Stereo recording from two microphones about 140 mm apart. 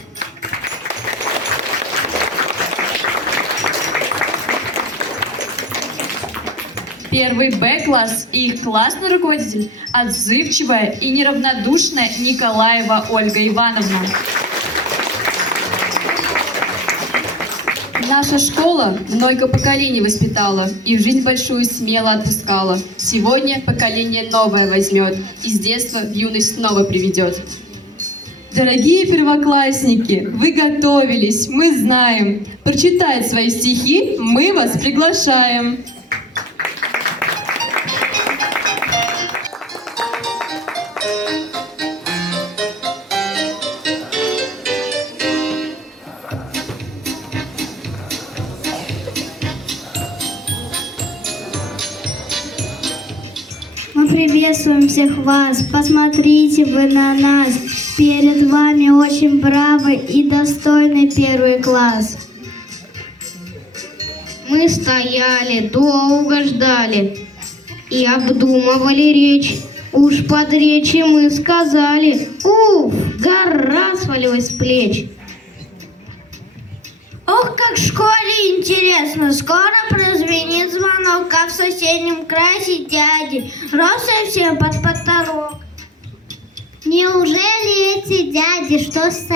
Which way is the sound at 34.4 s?
65° right (ahead or behind).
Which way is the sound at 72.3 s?
55° right (ahead or behind).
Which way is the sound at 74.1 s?
55° right (ahead or behind).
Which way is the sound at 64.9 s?
60° right (ahead or behind).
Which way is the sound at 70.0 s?
55° right (ahead or behind).